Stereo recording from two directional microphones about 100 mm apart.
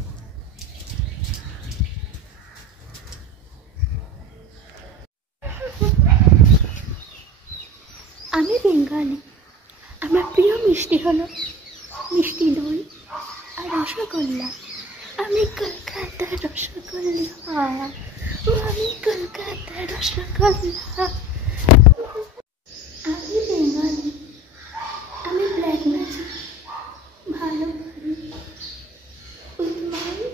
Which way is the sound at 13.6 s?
15° right (ahead or behind).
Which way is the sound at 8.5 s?
10° right (ahead or behind).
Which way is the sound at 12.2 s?
20° right (ahead or behind).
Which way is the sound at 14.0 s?
Centre (ahead or behind).